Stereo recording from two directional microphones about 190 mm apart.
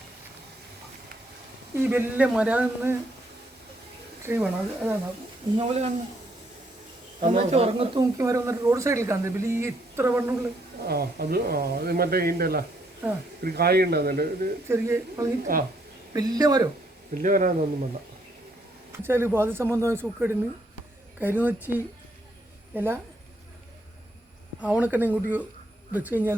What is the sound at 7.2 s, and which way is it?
Speech, 30° right (ahead or behind).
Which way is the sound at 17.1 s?
45° right (ahead or behind).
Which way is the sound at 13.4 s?
55° right (ahead or behind).